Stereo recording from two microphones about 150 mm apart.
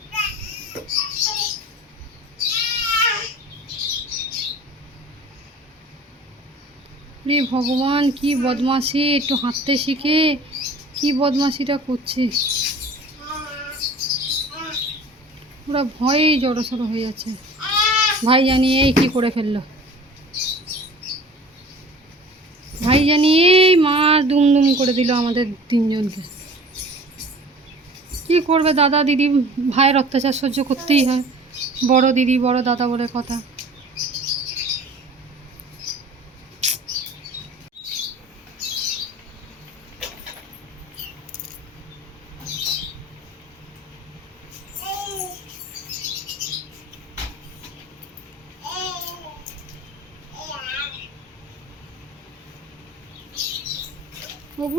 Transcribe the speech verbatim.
রে ভগবান, কি বদমাশি! একটু হাঁটতে শিখে কি বদমাশিটা করছে। ওরা ভয়েই জড়সড় হয়ে যাচ্ছে। ভাই জানি এই কি করে ফেললো, ভাই জানি এই মা দুম দুম করে দিল আমাদের তিনজনকে। কি করবে দাদা দিদি, ভাইয়ের অত্যাচার সহ্য করতেই হয়। বড় দিদি বড় দাদা বলে কথা।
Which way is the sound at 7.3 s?
40° right (ahead or behind).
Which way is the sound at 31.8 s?
55° right (ahead or behind).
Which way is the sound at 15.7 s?
40° right (ahead or behind).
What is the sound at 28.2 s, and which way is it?
A woman's voice, 40° right (ahead or behind).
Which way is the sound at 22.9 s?
40° right (ahead or behind).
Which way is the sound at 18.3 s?
35° right (ahead or behind).